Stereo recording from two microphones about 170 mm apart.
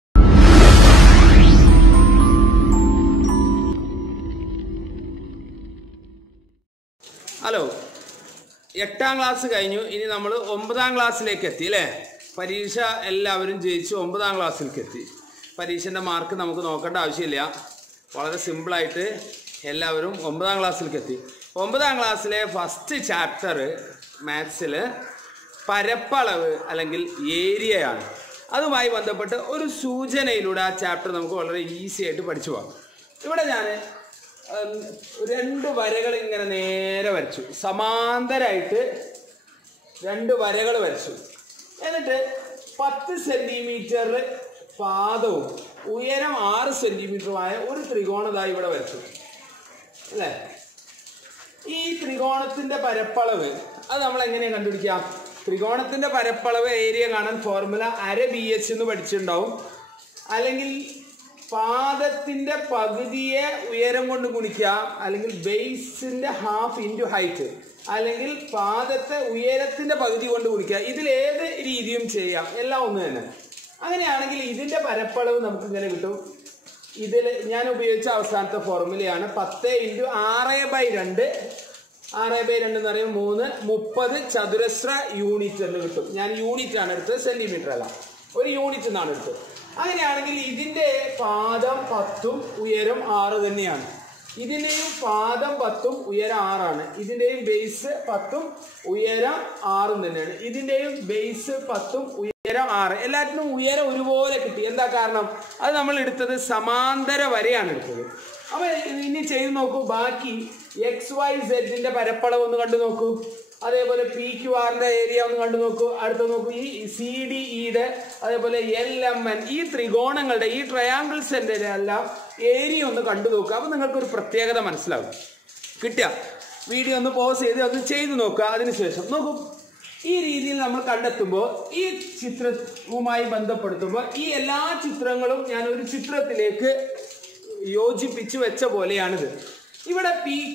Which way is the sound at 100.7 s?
Centre (ahead or behind).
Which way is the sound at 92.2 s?
25° right (ahead or behind).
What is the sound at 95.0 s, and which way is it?
A man's voice, 20° right (ahead or behind).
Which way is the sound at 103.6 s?
30° right (ahead or behind).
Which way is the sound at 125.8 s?
Centre (ahead or behind).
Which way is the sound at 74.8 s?
10° right (ahead or behind).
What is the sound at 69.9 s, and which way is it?
A man's voice, 25° right (ahead or behind).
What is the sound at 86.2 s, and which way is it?
A man's voice, 35° right (ahead or behind).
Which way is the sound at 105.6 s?
5° right (ahead or behind).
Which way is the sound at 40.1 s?
25° right (ahead or behind).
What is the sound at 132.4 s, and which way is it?
Speech, centre (ahead or behind).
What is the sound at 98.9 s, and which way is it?
A man's voice, 25° right (ahead or behind).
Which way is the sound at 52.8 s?
30° right (ahead or behind).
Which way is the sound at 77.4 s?
20° right (ahead or behind).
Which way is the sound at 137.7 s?
10° left (ahead or behind).